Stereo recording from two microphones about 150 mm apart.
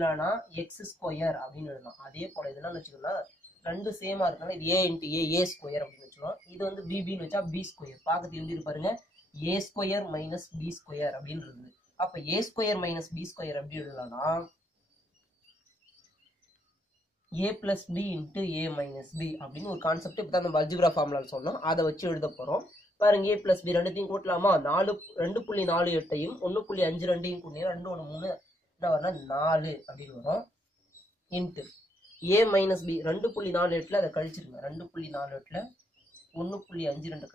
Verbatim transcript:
X square அப்படின்னு எழுதலாம். அதே போல இதெல்லாம் வச்சுக்கலாம் ரெண்டு சேமா இருக்கனால இது A into A A square அப்படின்னு வச்சுக்கலாம். இது வந்து பிபின்னு வச்சா பி ஸ்கொயர். பார்க்கறது எப்படி பாருங்க, ஏ ஸ்கொயர் மைனஸ் பி ஸ்கொயர் அப்படின்னு இருக்குது. அப்ப ஏ ஸ்கொயர் மைனஸ் பி ஸ்கொயர் எப்படி எழுதலாம்னா ஏ பிளஸ் பி இன்ட்டு ஏ மைனஸ் பி அப்படின்னு ஒரு கான்செப்ட் இப்போ தான் நம்ம அல்ஜிப்ரா ஃபார்முலான்னு சொன்னோம், அதை வச்சு எழுத போறோம். பாருங்க ஏ பிளஸ் பி ரெண்டுத்தையும் கூட்டலாமா, நாலு ரெண்டு புள்ளி நாலு எட்டையும் ஒன்னு புள்ளி அஞ்சு ரெண்டையும் கூட்டினா ரெண்டு ஒன்று மூணு என்ன வரணும் நாலு அப்படின்னு வரும். இன்ட்டு ஏ மைனஸ் பி ரெண்டு புள்ளி நாலு எட்டுல அதை கழிச்சிருங்க, ரெண்டு புள்ளி நாலு எட்டுல ஒன்னு புள்ளி அஞ்சு ரெண்டு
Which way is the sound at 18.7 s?
10° left (ahead or behind).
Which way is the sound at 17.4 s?
10° left (ahead or behind).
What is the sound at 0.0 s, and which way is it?
Speech, 15° left (ahead or behind).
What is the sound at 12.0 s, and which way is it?
Speech, 25° left (ahead or behind).